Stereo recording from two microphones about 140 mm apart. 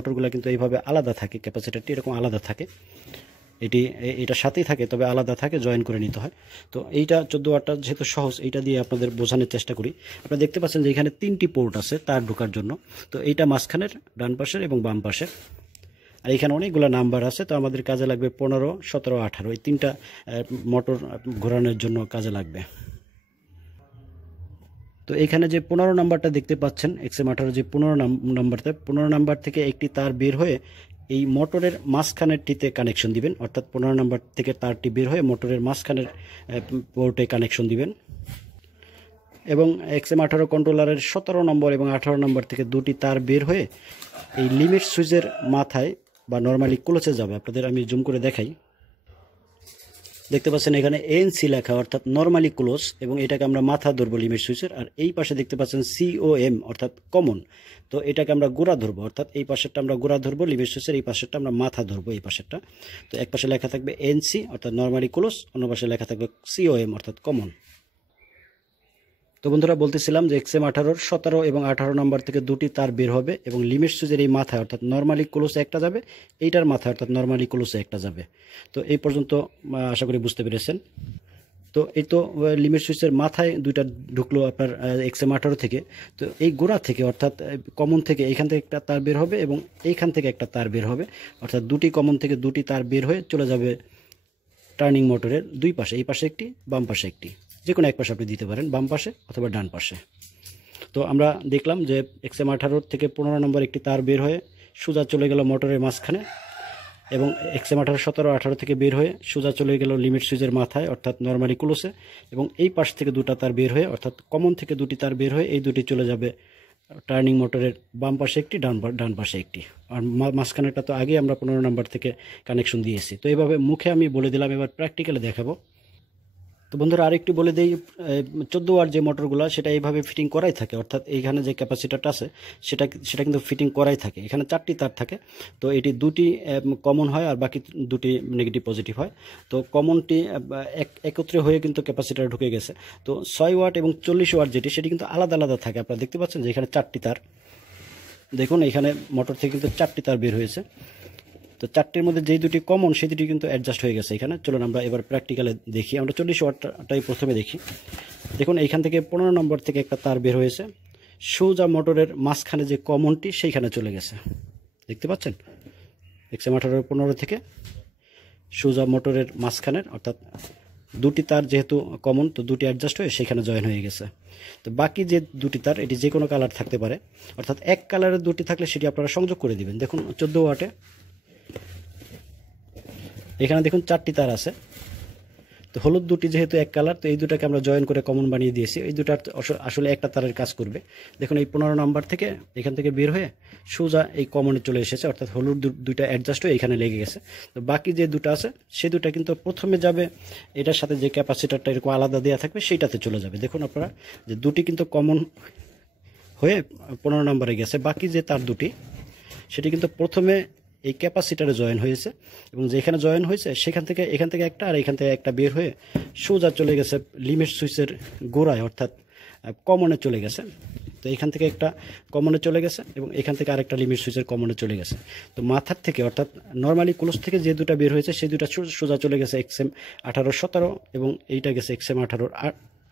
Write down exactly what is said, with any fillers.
মোটরগুলো কিন্তু এইভাবে আলাদা থাকে, ক্যাপাসিটারটি এরকম আলাদা থাকে, এটি এটার সাথেই থাকে তবে আলাদা থাকে, জয়েন করে নিতে হয়। তো এইটা চোদ্দো ওয়াটটা যেহেতু সহজ, এইটা দিয়ে আপনাদের বোঝানোর চেষ্টা করি। আপনারা দেখতে পাচ্ছেন যে এখানে তিনটি পোর্ট আছে তার ঢোকার জন্য। তো এইটা মাঝখানের, ডান পাশের এবং বাম পাশের, আর এখানে অনেকগুলো নাম্বার আছে। তো আমাদের কাজে লাগবে পনেরো, সতেরো, আঠারো, এই তিনটা মোটর ঘোরানোর জন্য কাজে লাগবে। তো এখানে যে পনেরো নাম্বারটা দেখতে পাচ্ছেন, এক্সএম আঠারো যে পনেরো নাম্বারটা, পনেরো নাম্বার থেকে একটি তার বের হয়ে এই মোটরের মাঝখানেরটিতে কানেকশন দিবেন, অর্থাৎ পনেরো নাম্বার থেকে তারটি বের হয়ে মোটরের মাঝখানের পোর্টে কানেকশন দিবেন। এবং এক্সএম আঠারো কন্ট্রোলারের সতেরো নম্বর এবং আঠারো নম্বর থেকে দুটি তার বের হয়ে এই লিমিট সুইচের মাথায় বা নর্মালি ক্লোচে যাবে। আপনাদের আমি জুম করে দেখাই, দেখতে পাচ্ছেন এখানে এনসি লেখা, অর্থাৎ নর্মালি ক্লোজ, এবং এটাকে আমরা মাথা ধরবো লিমিট সুইচের। আর এই পাশে দেখতে পাচ্ছেন সিওএম অর্থাৎ কমন, তো এটাকে আমরা গোড়া ধরবো, অর্থাৎ এই পাশেরটা আমরা গোড়া ধরবো লিমিট সুইচের, এই পাশেরটা আমরা মাথা ধরবো, এই পাশেরটা। তো এক পাশে লেখা থাকবে এনসি অর্থাৎ নর্মালি ক্লোজ, অন্য পাশে লেখা থাকবে সিওএম অর্থাৎ কমন। তো বন্ধুরা বলতেছিলাম যে এক্সএম আঠারোর সতেরো এবং আঠারো নম্বর থেকে দুটি তার বের হবে এবং লিমিট সুইচের এই মাথায় অর্থাৎ নর্মালি ক্লোজে একটা যাবে, এইটার মাথায় অর্থাৎ নর্মালি ক্লোজে একটা যাবে। তো এই পর্যন্ত আশা করি বুঝতে পেরেছেন। তো এই তো লিমিট সুইচের মাথায় দুইটা ঢুকলো আপনার এক্সএম আঠারো থেকে। তো এই গোড়া থেকে অর্থাৎ কমন থেকে এইখান থেকে একটা তার বের হবে এবং এইখান থেকে একটা তার বের হবে, অর্থাৎ দুটি কমন থেকে দুটি তার বের হয়ে চলে যাবে টার্নিং মোটরের দুই পাশে, এই পাশে একটি, বাম পাশে একটি, যে কোনো এক পাশে আপনি দিতে পারেন, বাম পাশে অথবা ডান পাশে। তো আমরা দেখলাম যে এক্সএম আঠারোর থেকে পনেরো নম্বর একটি তার বের হয়ে সোজা চলে গেল মোটরের মাঝখানে, এবং এক্সএম আঠারো সতেরো আঠারো থেকে বের হয়ে সোজা চলে গেল লিমিট সুইচের মাথায় অর্থাৎ নর্মালি ক্লোজে, এবং এই পাশ থেকে দুটা তার বের হয়ে অর্থাৎ কমন থেকে দুটি তার বের হয়ে এই দুটি চলে যাবে টার্নিং মোটরের বাম পাশে একটি, ডান ডান পাশে একটি, আর মাঝখানেরটা তো আগে আমরা পনেরো নম্বর থেকে কানেকশন দিয়েছি। তো এইভাবে মুখে আমি বলে দিলাম, এবার প্র্যাকটিক্যালে দেখাবো। তো বন্ধুরা আরেকটু বলে দিই, চোদ্দো ওয়াট যে মোটরগুলো সেটা এইভাবে ফিটিং করাই থাকে, অর্থাৎ এইখানে যে ক্যাপাসিটারটা আছে সেটা সেটা কিন্তু ফিটিং করাই থাকে। এখানে চারটি তার থাকে, তো এটি দুটি কমন হয় আর বাকি দুটি নেগেটিভ পজিটিভ হয়। তো কমনটি এক একত্রে হয়ে কিন্তু ক্যাপাসিটার ঢুকে গেছে। তো ছয় ওয়াট এবং চল্লিশ ওয়াট যেটি সেটি কিন্তু আলাদা আলাদা থাকে। আপনারা দেখতে পাচ্ছেন যে এখানে চারটি তার, দেখুন এখানে মোটর থেকে কিন্তু চারটি তার বের হয়েছে। তো চারটির মধ্যে যেই দুটি কমন সেই দুটি কিন্তু অ্যাডজাস্ট হয়ে গেছে এখানে। চলুন আমরা এবার প্র্যাকটিক্যালে দেখি। আমরা চল্লিশ ওয়াটটাই প্রথমে দেখি। দেখুন এইখান থেকে পনেরো নম্বর থেকে একটা তার বের হয়েছে, সোজা মোটরের মাঝখানে যে কমনটি সেইখানে চলে গেছে, দেখতে পাচ্ছেন। এক্সএম আঠারো পনেরো থেকে সোজা মোটরের মাঝখানের, অর্থাৎ দুটি তার যেহেতু কমন তো দুটি অ্যাডজাস্ট হয়ে সেখানে জয়েন হয়ে গেছে। তো বাকি যে দুটি তার এটি যে কোনো কালার থাকতে পারে, অর্থাৎ এক কালারের দুটি থাকলে সেটি আপনারা সংযোগ করে দিবেন। দেখুন চোদ্দো ওয়াটে এখানে দেখুন চারটি তার আছে, তো হলুদ দুটি যেহেতু এক কালার তো এই দুটাকে আমরা জয়েন করে কমন বানিয়ে দিয়েছি। এই দুটার আসলে একটা তারের কাজ করবে। দেখুন এই পনেরো নাম্বার থেকে এখান থেকে বের হয়ে সোজা এই কমনে চলে এসেছে, অর্থাৎ হলুদ দুইটা অ্যাডজাস্ট হয়ে এখানে লেগে গেছে। তো বাকি যে দুটো আছে সে দুটা কিন্তু প্রথমে যাবে এটার সাথে যে ক্যাপাসিটারটা এরকম আলাদা দেওয়া থাকবে সেইটাতে চলে যাবে। দেখুন আপনারা যে দুটি কিন্তু কমন হয়ে পনেরো নম্বরে গেছে, বাকি যে তার দুটি সেটি কিন্তু প্রথমে এই ক্যাপাসিটারে জয়েন হয়েছে এবং যেখানে জয়েন হয়েছে সেখান থেকে এখান থেকে একটা আর এখান থেকে একটা বের হয়ে সোজা চলে গেছে লিমিট সুইচের গোড়ায়, অর্থাৎ কমনে চলে গেছে। তো এখান থেকে একটা কমনে চলে গেছে এবং এখান থেকে আরেকটা লিমিট সুইচের কমনে চলে গেছে। তো মাথার থেকে অর্থাৎ নর্মালি ক্লোজ থেকে যে দুটা বের হয়েছে সেই দুটা সোজা চলে গেছে এক্সএম আঠারো সতেরো এবং এইটা গেছে এক্সএম আঠারোর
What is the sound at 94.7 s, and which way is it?
Speech, 10° right (ahead or behind).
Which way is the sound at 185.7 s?
Centre (ahead or behind).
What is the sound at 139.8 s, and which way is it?
Speech, centre (ahead or behind).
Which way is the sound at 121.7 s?
10° right (ahead or behind).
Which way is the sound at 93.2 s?
5° right (ahead or behind).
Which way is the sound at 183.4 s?
5° right (ahead or behind).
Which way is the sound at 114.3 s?
Centre (ahead or behind).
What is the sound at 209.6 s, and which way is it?
Speech, 5° right (ahead or behind).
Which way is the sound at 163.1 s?
5° right (ahead or behind).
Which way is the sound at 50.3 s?
Centre (ahead or behind).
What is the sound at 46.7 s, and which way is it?
Speech, 5° right (ahead or behind).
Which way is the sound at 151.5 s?
10° right (ahead or behind).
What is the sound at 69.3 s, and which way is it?
A man's voice, 10° right (ahead or behind).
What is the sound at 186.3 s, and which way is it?
Speech, 5° right (ahead or behind).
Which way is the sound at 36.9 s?
10° right (ahead or behind).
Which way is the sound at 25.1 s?
10° right (ahead or behind).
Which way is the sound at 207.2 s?
5° right (ahead or behind).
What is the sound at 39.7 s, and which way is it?
A man's voice, 10° right (ahead or behind).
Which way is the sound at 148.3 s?
5° right (ahead or behind).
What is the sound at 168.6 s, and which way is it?
Speech, 5° right (ahead or behind).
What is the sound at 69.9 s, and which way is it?
Speech, 10° right (ahead or behind).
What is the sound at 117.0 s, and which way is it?
A man's voice, 10° right (ahead or behind).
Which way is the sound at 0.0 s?
10° right (ahead or behind).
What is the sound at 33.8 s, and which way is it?
A man's voice, 15° right (ahead or behind).